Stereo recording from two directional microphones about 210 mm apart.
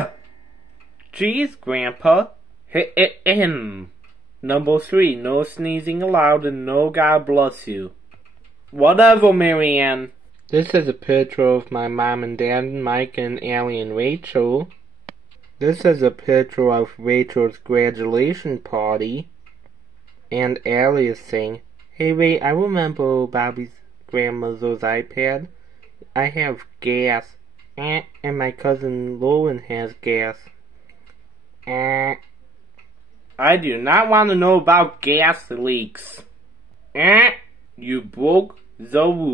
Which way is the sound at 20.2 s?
20° right (ahead or behind).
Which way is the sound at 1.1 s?
5° right (ahead or behind).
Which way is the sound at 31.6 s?
20° right (ahead or behind).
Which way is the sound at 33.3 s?
10° right (ahead or behind).